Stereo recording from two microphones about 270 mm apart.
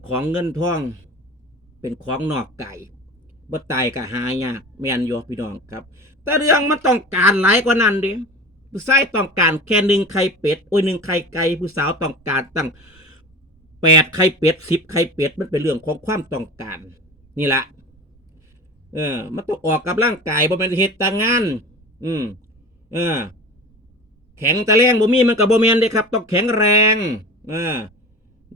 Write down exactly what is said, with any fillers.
ของเงินทองเป็นของนอกไก่บ่ตายก็หายากแม่นอยู่พี่น้องครับแต่เรื่องมันต้องการหลายกว่านั้นดิผู้ชายต้องการแค่หนึ่งไข่เป็ดโอ้ยหนึ่งไข่ไก่ผู้สาวต้องการตั้งแปดไข่เป็ดสิบไข่เป็ดมันเป็นเรื่องของความต้องการนี่แหละเออมันต้องออกกับร่างกายบ่แม่นเฮ็ดแต่งานอืมเออแข็งตะแรงบ่มีมันก็บ่แม่นเด้ครับต้องแข็งแรงเออ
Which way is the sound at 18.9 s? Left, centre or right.
Centre.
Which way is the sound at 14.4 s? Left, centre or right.
Centre.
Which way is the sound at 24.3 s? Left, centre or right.
Centre.